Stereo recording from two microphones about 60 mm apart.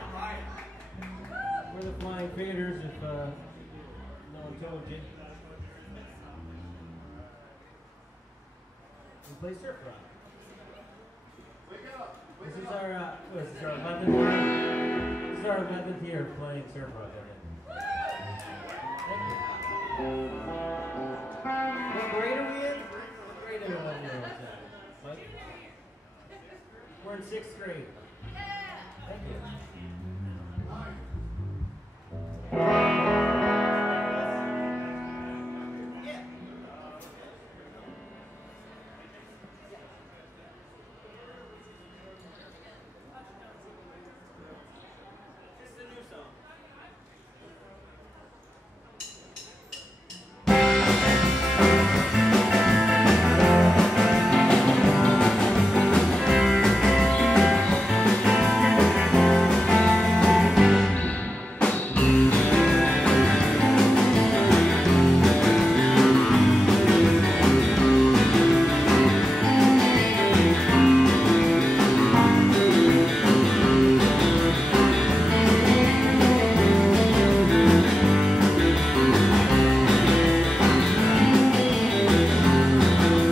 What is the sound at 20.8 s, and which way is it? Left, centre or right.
Music, left.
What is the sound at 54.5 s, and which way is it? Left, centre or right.
Music, centre.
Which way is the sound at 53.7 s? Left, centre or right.
Centre.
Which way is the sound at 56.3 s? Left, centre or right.
Centre.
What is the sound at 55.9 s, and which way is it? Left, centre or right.
Music, centre.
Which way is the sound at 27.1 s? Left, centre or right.
Left.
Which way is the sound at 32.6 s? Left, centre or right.
Centre.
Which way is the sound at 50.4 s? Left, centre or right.
Centre.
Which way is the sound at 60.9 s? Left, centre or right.
Left.